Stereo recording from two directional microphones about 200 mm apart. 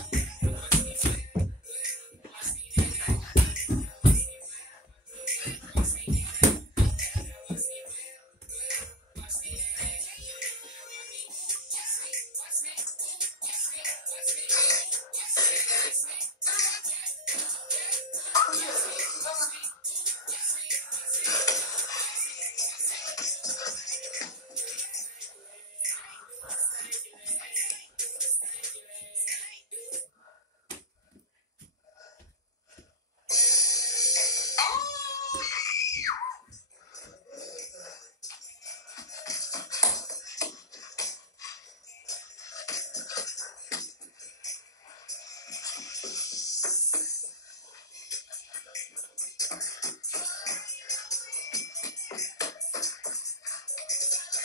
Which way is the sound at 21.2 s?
15° left (ahead or behind).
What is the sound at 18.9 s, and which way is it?
Music, 15° left (ahead or behind).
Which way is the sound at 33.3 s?
15° left (ahead or behind).